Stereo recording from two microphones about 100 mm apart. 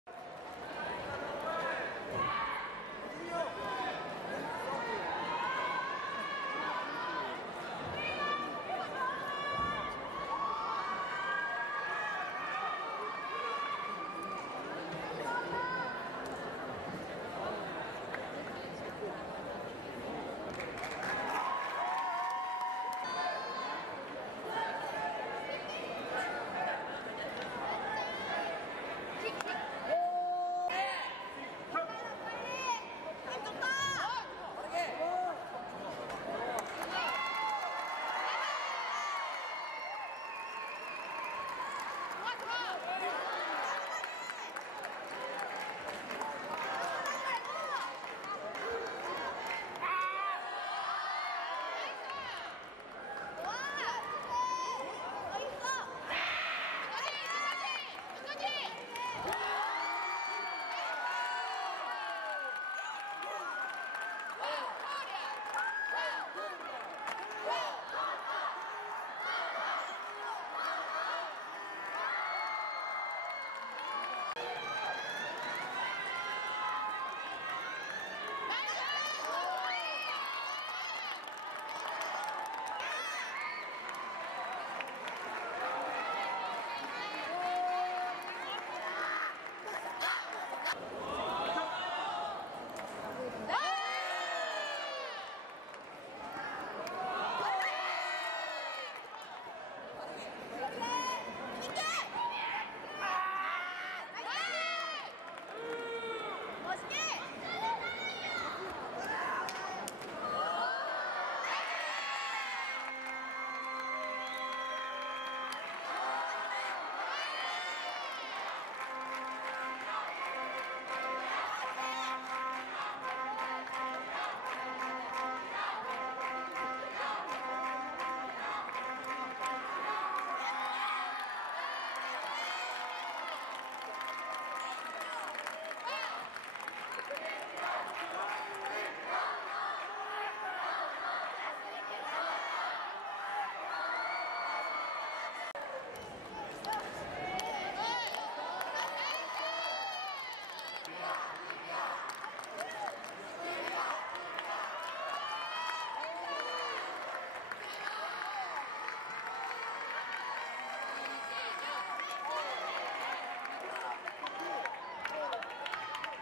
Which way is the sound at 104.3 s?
5° left (ahead or behind).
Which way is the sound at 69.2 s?
40° left (ahead or behind).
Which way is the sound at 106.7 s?
20° left (ahead or behind).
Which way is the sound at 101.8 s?
25° left (ahead or behind).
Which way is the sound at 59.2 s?
45° left (ahead or behind).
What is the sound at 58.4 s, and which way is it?
Run, 5° left (ahead or behind).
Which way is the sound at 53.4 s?
15° left (ahead or behind).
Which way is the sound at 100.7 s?
15° left (ahead or behind).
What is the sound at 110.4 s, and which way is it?
Crowd, 50° left (ahead or behind).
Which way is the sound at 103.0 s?
20° right (ahead or behind).